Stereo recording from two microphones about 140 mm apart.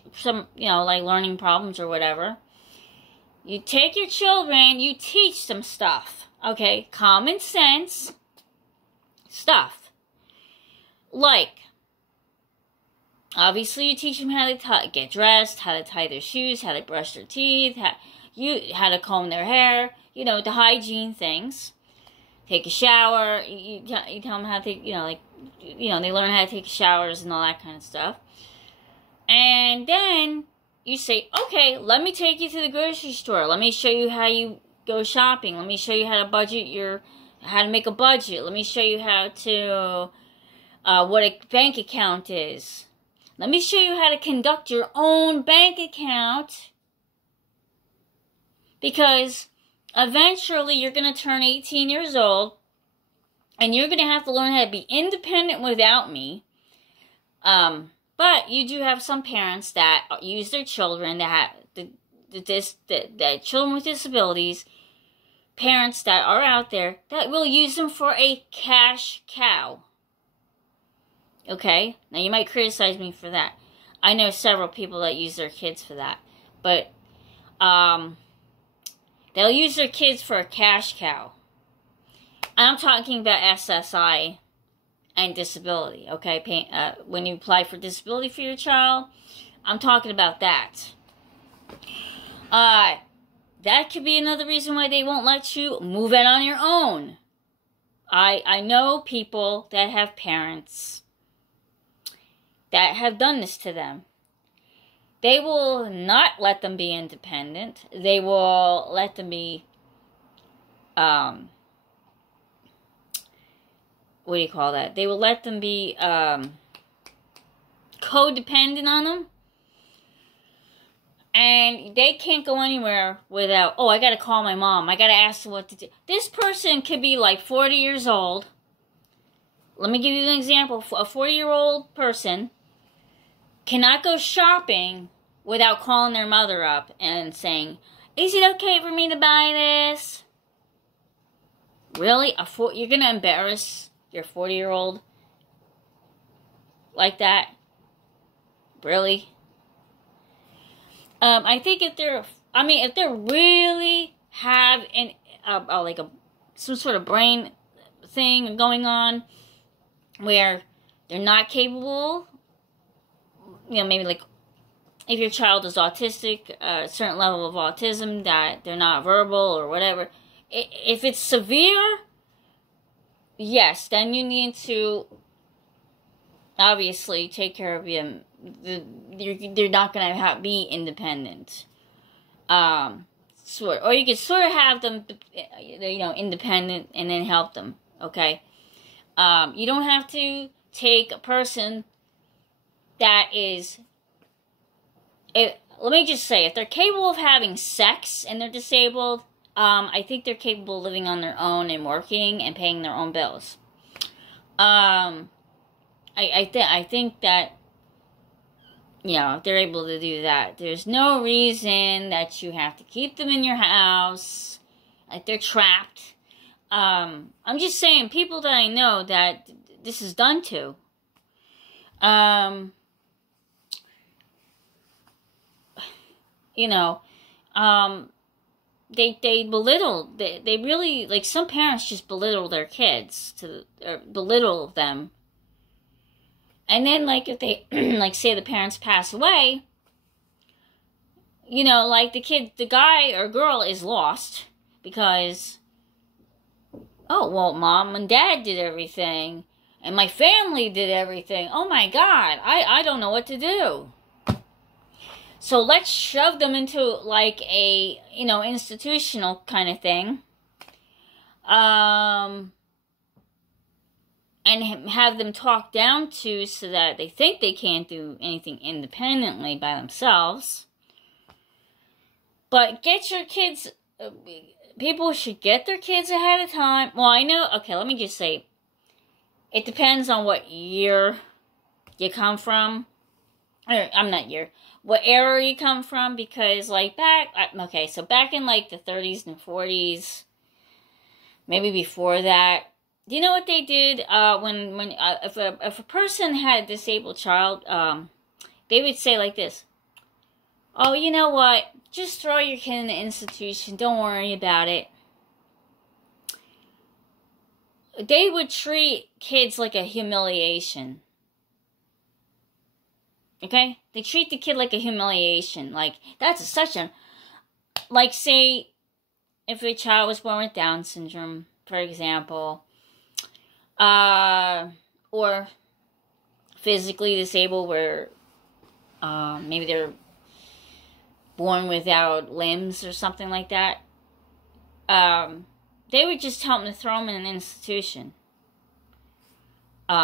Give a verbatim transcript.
some, you know, like learning problems or whatever. You take your children, you teach them stuff, okay? Common sense stuff. Like, obviously you teach them how to t get dressed, how to tie their shoes, how to brush their teeth, how, you, how to comb their hair, you know, the hygiene things. Take a shower, you, you, you tell them how to take, you know, like, you know, they learn how to take showers and all that kind of stuff. And then you say, okay, let me take you to the grocery store. Let me show you how you go shopping. Let me show you how to budget your, how to make a budget. Let me show you how to, uh, what a bank account is. Let me show you how to conduct your own bank account. Because eventually you're going to turn eighteen years old and you're going to have to learn how to be independent without me. Um... But you do have some parents that use their children, that have the, the, this, the, the children with disabilities, parents that are out there, that will use them for a cash cow. Okay? Now, you might criticize me for that. I know several people that use their kids for that. But, um, they'll use their kids for a cash cow. I'm talking about S S I and disability, okay? Pay, uh, when you apply for disability for your child, I'm talking about that. Uh, that could be another reason why they won't let you move out on your own. I, I know people that have parents that have done this to them. They will not let them be independent. They will let them be, um... what do you call that? They will let them be um, codependent on them. And they can't go anywhere without, oh, I got to call my mom. I got to ask her what to do. This person could be like forty years old. Let me give you an example. A forty-year-old person cannot go shopping without calling their mother up and saying, is it okay for me to buy this? Really? A four, you're going to embarrass your forty-year-old like that? Really? Um, I think if they're, I mean, if they really have an, uh, uh, like a, some sort of brain thing going on where they're not capable, you know, maybe like if your child is autistic, a certain level of autism, that they're not verbal or whatever, if it's severe, yes, then you need to obviously take care of them. The, they're, they're not going to have, be independent. Um, sort, or you could sort of have them, you know, independent and then help them, okay? Um, you don't have to take a person that is, it, let me just say, if they're capable of having sex and they're disabled, um, I think they're capable of living on their own and working and paying their own bills. Um, I, I, th I think that, you know, if they're able to do that, there's no reason that you have to keep them in your house, like they're trapped. Um, I'm just saying, people that I know that this is done to. Um, you know, um, they, they belittle, they, they really, like, some parents just belittle their kids, to, or belittle them. And then, like, if they, like, say the parents pass away, you know, like, the kid, the guy or girl is lost because, oh, well, mom and dad did everything, and my family did everything. Oh, my God, I, I don't know what to do. So let's shove them into, like, a, you know, institutional kind of thing. Um... And have them talked down to so that they think they can't do anything independently by themselves. But get your kids, uh, people should get their kids ahead of time. Well, I know, okay, let me just say, it depends on what year you come from. Or, I'm not year, what era you come from, because, like, back, okay, so back in, like, the thirties and forties, maybe before that, do you know what they did uh, when, when uh, if, a, if a person had a disabled child, um, they would say like this, oh, you know what, just throw your kid in the institution, don't worry about it. They would treat kids like a humiliation. Okay? They treat the kid like a humiliation. Like, that's a, such a, like, say, if a child was born with Down syndrome, for example, Uh, or physically disabled where, uh, maybe they're born without limbs or something like that. Um, they would just tell them to throw them in an institution.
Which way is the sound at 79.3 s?
45° left (ahead or behind).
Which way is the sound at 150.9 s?
55° left (ahead or behind).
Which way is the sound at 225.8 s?
50° left (ahead or behind).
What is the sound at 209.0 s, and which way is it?
Speech, 45° left (ahead or behind).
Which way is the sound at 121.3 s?
45° left (ahead or behind).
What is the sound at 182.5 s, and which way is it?
A woman's voice, 45° left (ahead or behind).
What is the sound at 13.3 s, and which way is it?
A woman's voice, 50° left (ahead or behind).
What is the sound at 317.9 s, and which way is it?
Speech, 45° left (ahead or behind).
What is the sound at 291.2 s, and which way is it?
Speech, 45° left (ahead or behind).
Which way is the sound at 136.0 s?
45° left (ahead or behind).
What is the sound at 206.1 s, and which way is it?
Speech, 45° left (ahead or behind).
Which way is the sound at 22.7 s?
45° left (ahead or behind).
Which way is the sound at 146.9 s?
45° left (ahead or behind).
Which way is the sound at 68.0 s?
50° left (ahead or behind).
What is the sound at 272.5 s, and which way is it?
A woman's voice, 45° left (ahead or behind).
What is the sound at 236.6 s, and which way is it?
A woman's voice, 45° left (ahead or behind).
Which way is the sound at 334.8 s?
45° left (ahead or behind).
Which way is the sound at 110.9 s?
45° left (ahead or behind).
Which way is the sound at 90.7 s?
50° left (ahead or behind).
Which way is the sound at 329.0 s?
55° left (ahead or behind).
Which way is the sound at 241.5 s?
45° left (ahead or behind).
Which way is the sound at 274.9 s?
45° left (ahead or behind).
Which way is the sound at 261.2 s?
50° left (ahead or behind).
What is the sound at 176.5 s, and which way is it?
A woman's voice, 45° left (ahead or behind).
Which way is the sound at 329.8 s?
50° left (ahead or behind).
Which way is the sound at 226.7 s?
50° left (ahead or behind).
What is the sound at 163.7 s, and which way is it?
A woman's voice, 45° left (ahead or behind).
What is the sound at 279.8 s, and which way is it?
A woman's voice, 45° left (ahead or behind).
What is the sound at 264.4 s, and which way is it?
A woman's voice, 50° left (ahead or behind).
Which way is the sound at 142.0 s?
40° left (ahead or behind).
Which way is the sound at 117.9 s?
45° left (ahead or behind).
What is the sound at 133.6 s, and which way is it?
A woman's voice, 45° left (ahead or behind).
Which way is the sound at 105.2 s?
50° left (ahead or behind).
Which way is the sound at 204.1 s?
45° left (ahead or behind).